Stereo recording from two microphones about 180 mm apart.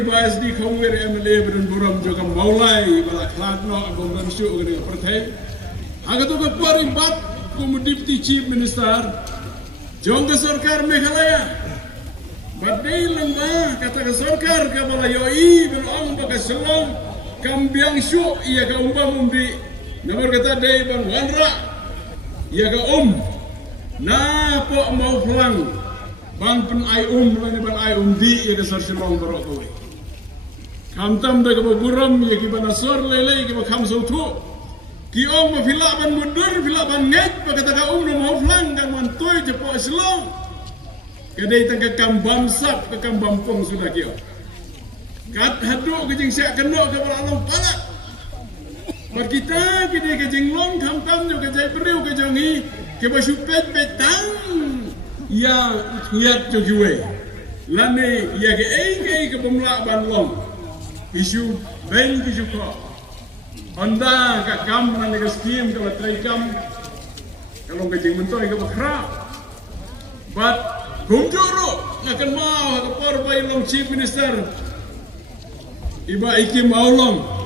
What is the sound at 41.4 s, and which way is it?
A man's voice, 50° right (ahead or behind).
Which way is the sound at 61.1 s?
20° right (ahead or behind).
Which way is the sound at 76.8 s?
40° right (ahead or behind).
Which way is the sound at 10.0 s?
45° right (ahead or behind).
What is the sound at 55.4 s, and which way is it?
A man's voice, 30° right (ahead or behind).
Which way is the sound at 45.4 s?
55° right (ahead or behind).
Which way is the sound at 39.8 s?
45° right (ahead or behind).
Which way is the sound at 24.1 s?
75° right (ahead or behind).